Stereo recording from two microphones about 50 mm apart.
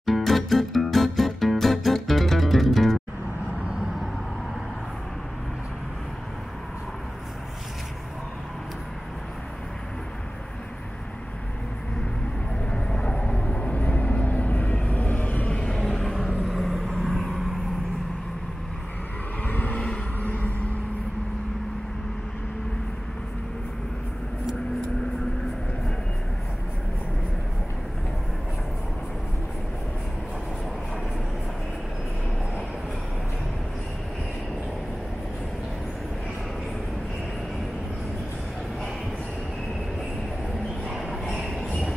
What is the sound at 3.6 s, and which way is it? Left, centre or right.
Vehicle, centre.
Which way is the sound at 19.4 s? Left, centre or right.
Left.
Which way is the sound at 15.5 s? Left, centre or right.
Centre.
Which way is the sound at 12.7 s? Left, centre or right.
Centre.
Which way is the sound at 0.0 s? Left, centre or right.
Centre.